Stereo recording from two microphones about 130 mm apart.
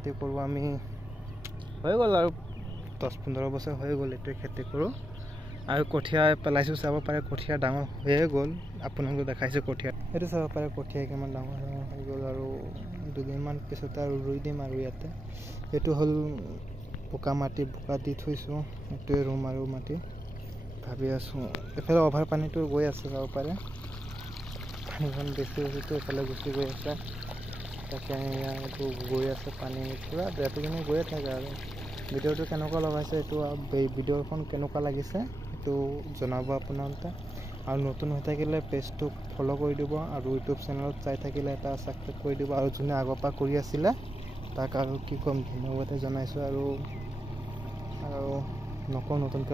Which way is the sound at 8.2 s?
25° right (ahead or behind).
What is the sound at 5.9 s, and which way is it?
Speech, 40° right (ahead or behind).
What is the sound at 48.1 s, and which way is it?
Speech, 25° right (ahead or behind).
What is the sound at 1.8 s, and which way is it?
Speech, 35° right (ahead or behind).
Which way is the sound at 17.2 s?
25° right (ahead or behind).